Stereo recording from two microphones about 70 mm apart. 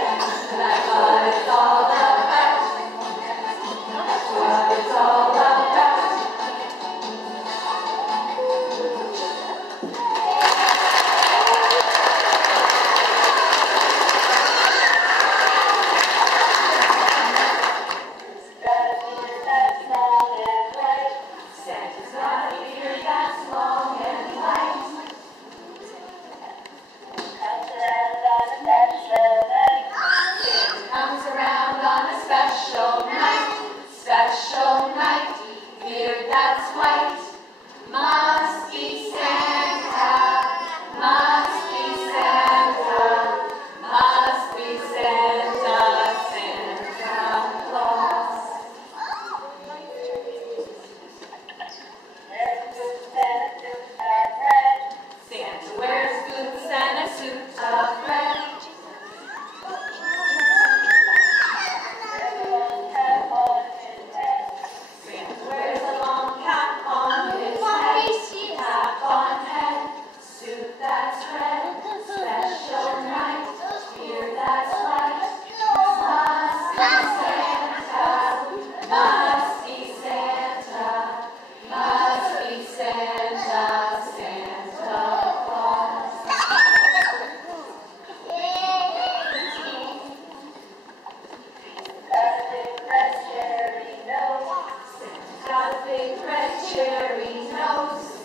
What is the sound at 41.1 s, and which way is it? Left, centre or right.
Singing, centre.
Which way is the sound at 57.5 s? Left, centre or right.
Centre.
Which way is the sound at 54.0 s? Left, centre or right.
Centre.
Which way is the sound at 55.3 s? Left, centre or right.
Centre.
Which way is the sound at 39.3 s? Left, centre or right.
Centre.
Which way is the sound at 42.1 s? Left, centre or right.
Centre.